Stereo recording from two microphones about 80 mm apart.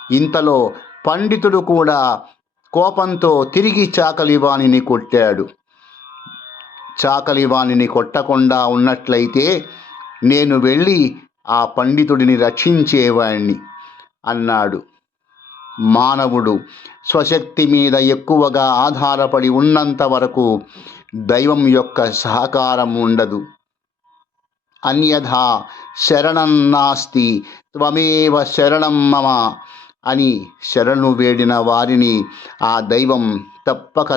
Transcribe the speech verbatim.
ఇంతలో పండితుడు కూడా కోపంతో తిరిగి చాకలివాణిని కొట్టాడు. చాకలివాణిని కొట్టకుండా ఉన్నట్లయితే నేను వెళ్ళి ఆ పండితుడిని రక్షించేవాణ్ణి అన్నాడు. మానవుడు స్వశక్తి మీద ఎక్కువగా ఆధారపడి ఉన్నంత వరకు దైవం యొక్క సహకారం ఉండదు. అన్యథా శరణం నాస్తి త్వమేవ శరణం మమ అని శరణు వేడిన వారిని ఆ దైవం తప్పక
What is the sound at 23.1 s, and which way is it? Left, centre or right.
Speech, left.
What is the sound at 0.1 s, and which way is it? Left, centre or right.
A man's voice, left.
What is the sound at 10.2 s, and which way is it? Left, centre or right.
A man's voice, left.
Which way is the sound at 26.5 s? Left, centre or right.
Left.